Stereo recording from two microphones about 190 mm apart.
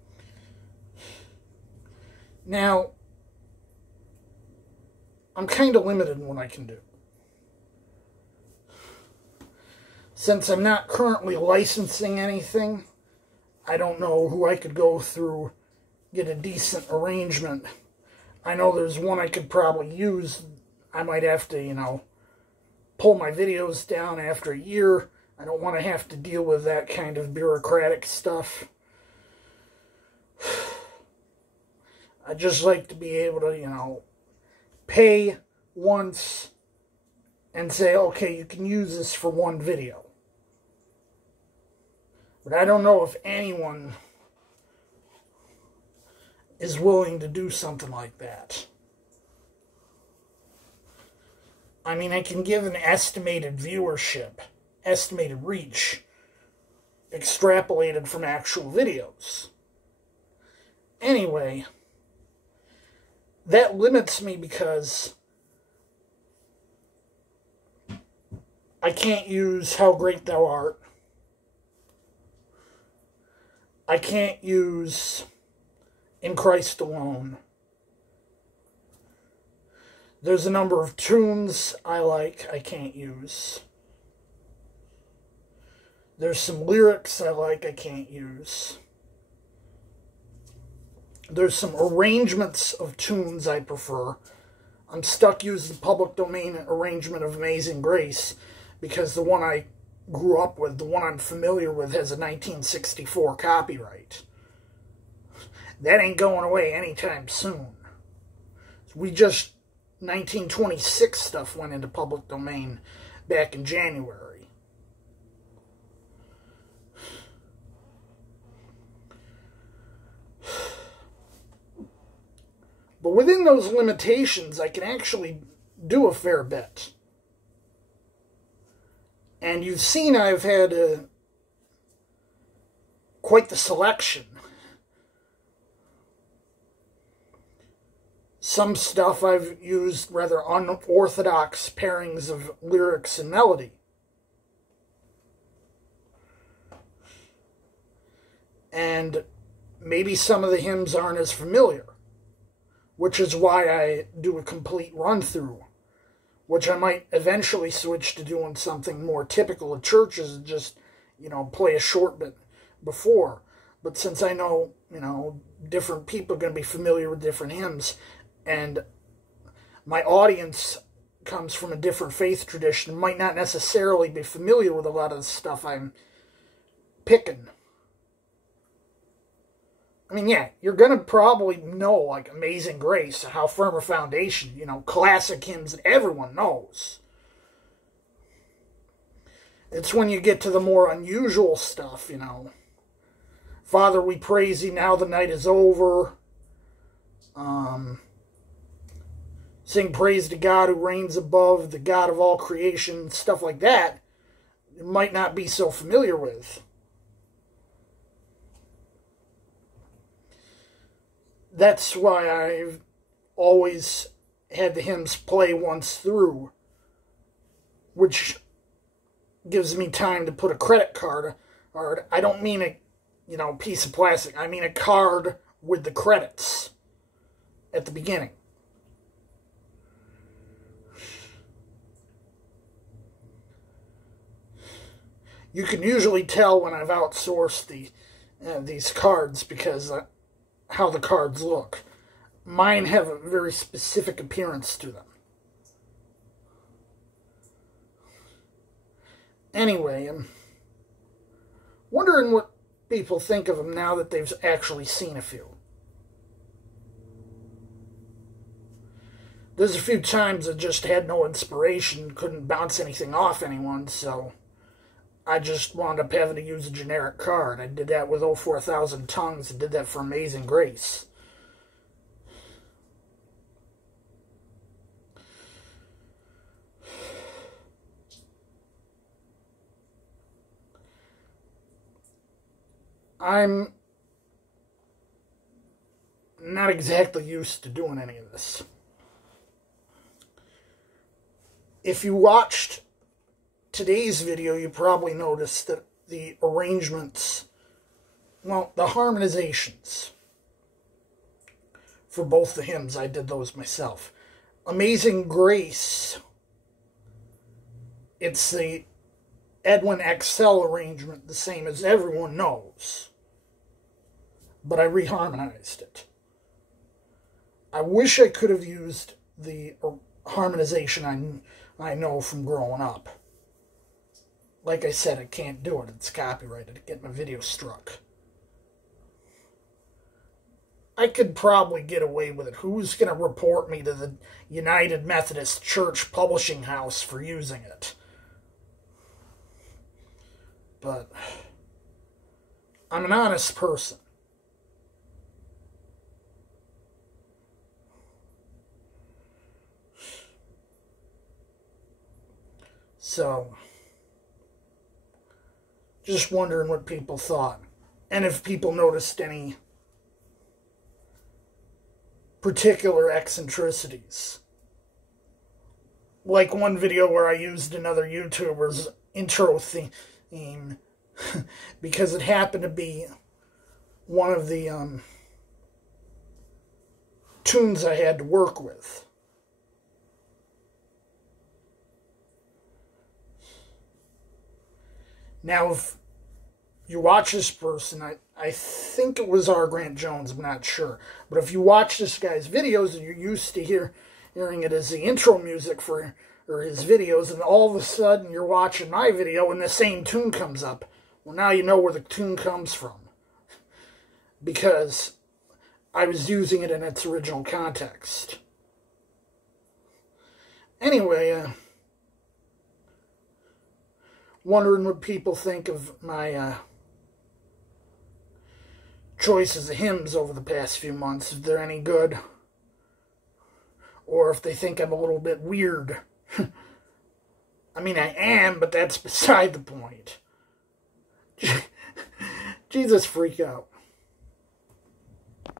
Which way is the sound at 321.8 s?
Centre (ahead or behind).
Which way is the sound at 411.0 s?
Centre (ahead or behind).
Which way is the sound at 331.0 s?
Centre (ahead or behind).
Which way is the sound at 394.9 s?
10° right (ahead or behind).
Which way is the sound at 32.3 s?
10° right (ahead or behind).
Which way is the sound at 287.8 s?
5° right (ahead or behind).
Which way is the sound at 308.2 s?
Centre (ahead or behind).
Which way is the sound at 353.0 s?
Centre (ahead or behind).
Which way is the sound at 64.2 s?
Centre (ahead or behind).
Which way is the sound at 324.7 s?
Centre (ahead or behind).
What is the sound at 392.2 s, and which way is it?
Speech, 5° right (ahead or behind).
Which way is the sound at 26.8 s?
5° right (ahead or behind).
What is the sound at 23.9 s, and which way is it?
Speech, 5° right (ahead or behind).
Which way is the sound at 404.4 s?
5° right (ahead or behind).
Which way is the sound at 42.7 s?
10° right (ahead or behind).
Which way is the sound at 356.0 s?
Centre (ahead or behind).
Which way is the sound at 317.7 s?
Centre (ahead or behind).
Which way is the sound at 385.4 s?
Centre (ahead or behind).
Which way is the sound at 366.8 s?
Centre (ahead or behind).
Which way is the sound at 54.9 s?
Centre (ahead or behind).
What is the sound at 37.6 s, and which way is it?
Speech, 10° right (ahead or behind).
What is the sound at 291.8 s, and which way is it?
Speech, 5° right (ahead or behind).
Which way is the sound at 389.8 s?
Centre (ahead or behind).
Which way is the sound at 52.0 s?
Centre (ahead or behind).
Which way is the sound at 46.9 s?
Centre (ahead or behind).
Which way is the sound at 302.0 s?
Centre (ahead or behind).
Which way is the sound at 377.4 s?
Centre (ahead or behind).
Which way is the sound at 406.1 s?
10° right (ahead or behind).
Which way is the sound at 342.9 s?
Centre (ahead or behind).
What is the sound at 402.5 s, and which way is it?
Speech, 10° left (ahead or behind).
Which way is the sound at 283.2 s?
10° right (ahead or behind).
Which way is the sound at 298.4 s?
Centre (ahead or behind).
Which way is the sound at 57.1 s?
Centre (ahead or behind).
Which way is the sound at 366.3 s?
Centre (ahead or behind).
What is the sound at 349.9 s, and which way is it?
Gasp, centre (ahead or behind).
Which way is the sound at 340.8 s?
Centre (ahead or behind).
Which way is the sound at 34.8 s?
10° right (ahead or behind).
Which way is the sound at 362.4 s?
Centre (ahead or behind).